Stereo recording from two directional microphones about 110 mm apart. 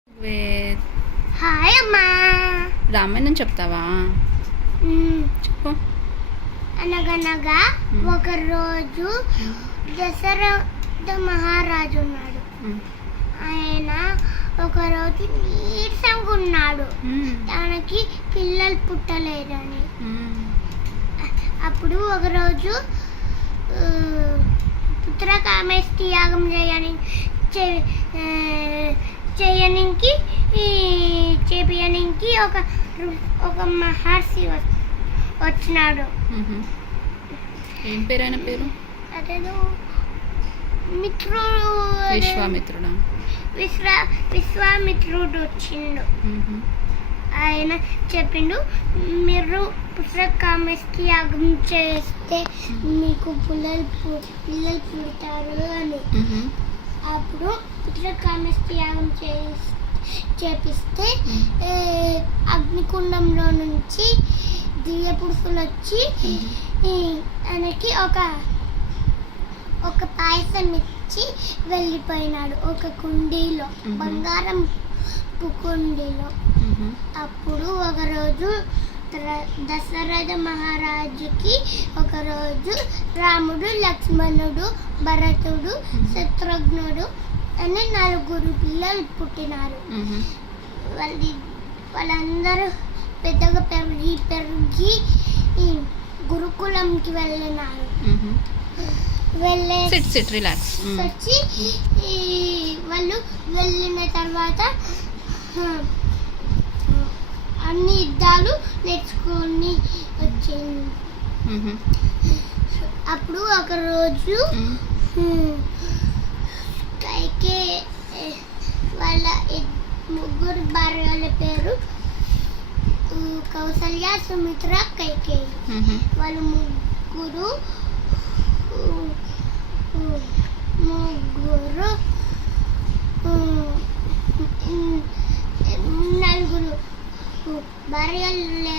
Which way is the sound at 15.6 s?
10° right (ahead or behind).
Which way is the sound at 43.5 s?
10° right (ahead or behind).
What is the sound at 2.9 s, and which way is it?
A woman's voice, 55° right (ahead or behind).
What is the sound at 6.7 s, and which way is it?
A child's voice, 10° right (ahead or behind).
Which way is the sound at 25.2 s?
10° right (ahead or behind).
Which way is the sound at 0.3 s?
15° right (ahead or behind).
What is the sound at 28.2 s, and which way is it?
Child singing, 10° right (ahead or behind).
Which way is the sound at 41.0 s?
Centre (ahead or behind).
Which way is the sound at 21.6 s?
5° right (ahead or behind).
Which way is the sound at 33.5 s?
20° right (ahead or behind).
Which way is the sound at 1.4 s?
5° right (ahead or behind).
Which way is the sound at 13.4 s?
10° right (ahead or behind).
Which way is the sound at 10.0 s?
5° right (ahead or behind).